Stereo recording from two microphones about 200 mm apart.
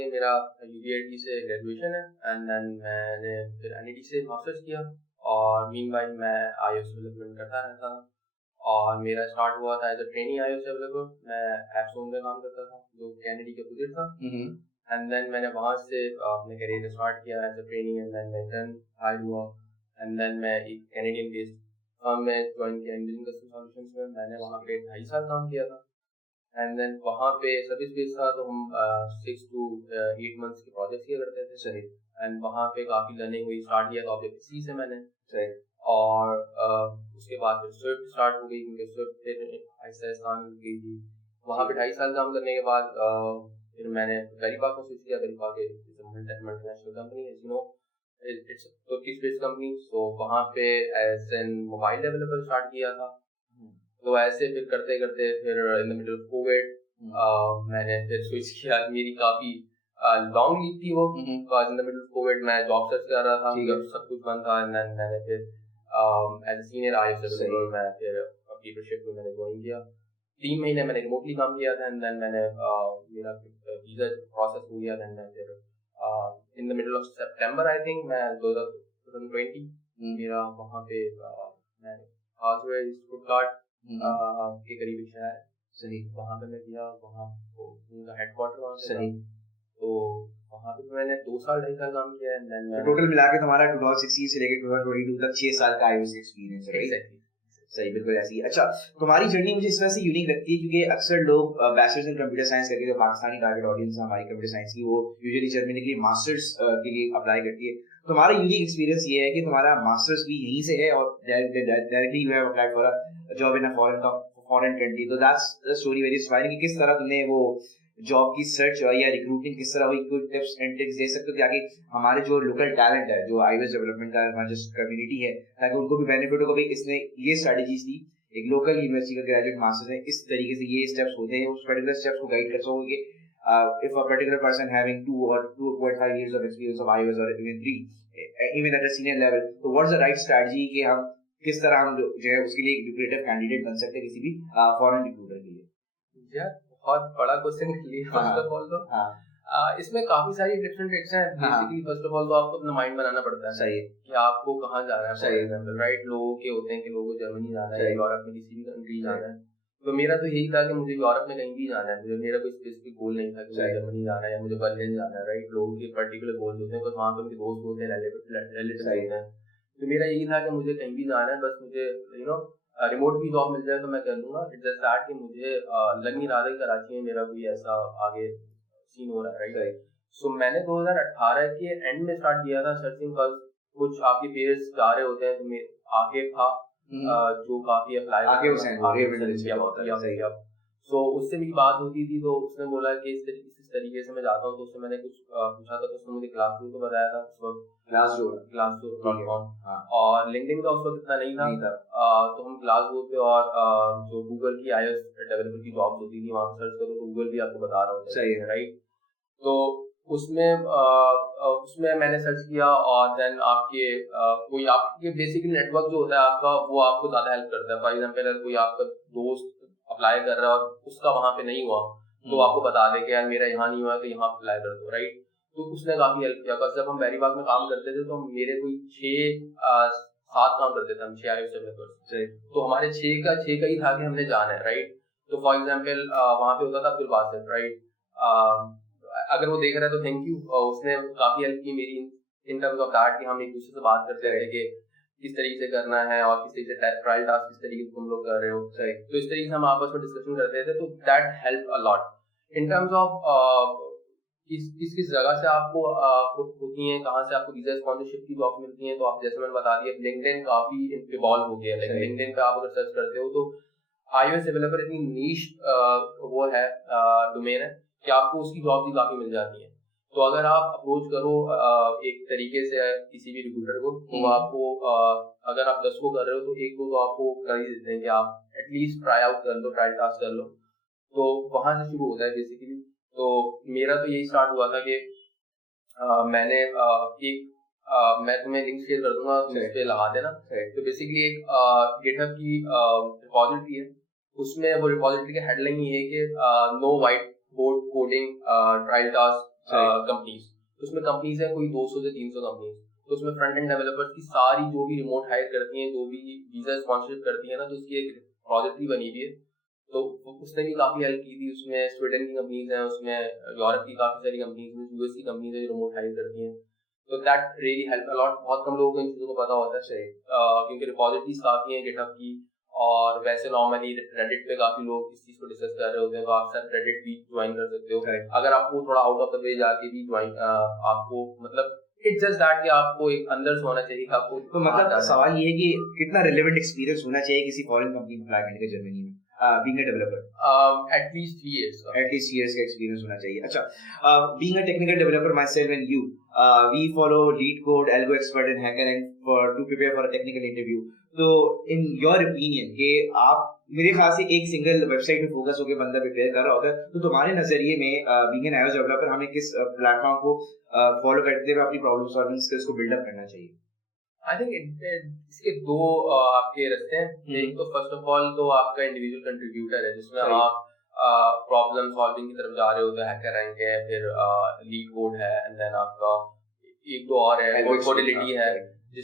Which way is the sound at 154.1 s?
10° left (ahead or behind).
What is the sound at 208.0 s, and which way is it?
Speech, 40° left (ahead or behind).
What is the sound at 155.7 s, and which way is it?
Speech, 15° left (ahead or behind).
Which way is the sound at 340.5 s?
10° left (ahead or behind).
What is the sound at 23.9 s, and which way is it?
Speech, 10° left (ahead or behind).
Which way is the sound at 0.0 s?
10° left (ahead or behind).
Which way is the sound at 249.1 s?
Centre (ahead or behind).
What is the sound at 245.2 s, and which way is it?
A man's voice, 5° left (ahead or behind).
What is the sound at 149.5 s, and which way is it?
Speech, 10° left (ahead or behind).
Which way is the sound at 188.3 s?
40° left (ahead or behind).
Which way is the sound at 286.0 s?
10° left (ahead or behind).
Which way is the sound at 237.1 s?
10° left (ahead or behind).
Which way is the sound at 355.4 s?
40° left (ahead or behind).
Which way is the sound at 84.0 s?
10° left (ahead or behind).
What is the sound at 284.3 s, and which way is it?
Speech, 10° left (ahead or behind).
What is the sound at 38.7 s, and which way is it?
Speech, 10° left (ahead or behind).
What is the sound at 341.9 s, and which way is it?
A man's voice, 40° left (ahead or behind).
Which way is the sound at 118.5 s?
40° left (ahead or behind).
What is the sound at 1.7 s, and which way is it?
Speech, 5° left (ahead or behind).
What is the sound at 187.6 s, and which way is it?
Speech, 5° left (ahead or behind).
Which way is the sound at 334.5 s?
45° left (ahead or behind).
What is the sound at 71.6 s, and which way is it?
Speech, 15° left (ahead or behind).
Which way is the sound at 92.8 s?
40° left (ahead or behind).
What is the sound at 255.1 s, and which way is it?
A man's voice, 15° left (ahead or behind).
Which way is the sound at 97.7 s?
40° left (ahead or behind).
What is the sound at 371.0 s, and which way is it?
Speech, 10° left (ahead or behind).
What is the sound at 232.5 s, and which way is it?
Speech, 10° left (ahead or behind).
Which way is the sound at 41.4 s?
10° left (ahead or behind).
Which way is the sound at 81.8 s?
10° left (ahead or behind).